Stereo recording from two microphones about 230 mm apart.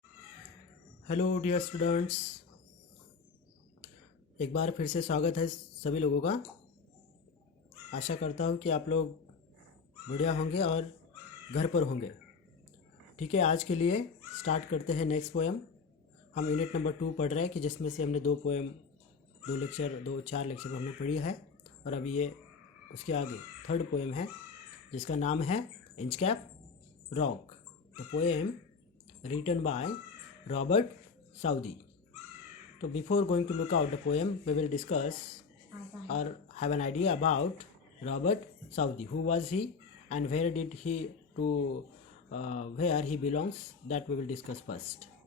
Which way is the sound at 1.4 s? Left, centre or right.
Left.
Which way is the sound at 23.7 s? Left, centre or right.
Left.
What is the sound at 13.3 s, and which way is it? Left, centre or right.
Speech, left.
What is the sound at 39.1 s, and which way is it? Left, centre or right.
Speech, left.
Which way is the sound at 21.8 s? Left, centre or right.
Left.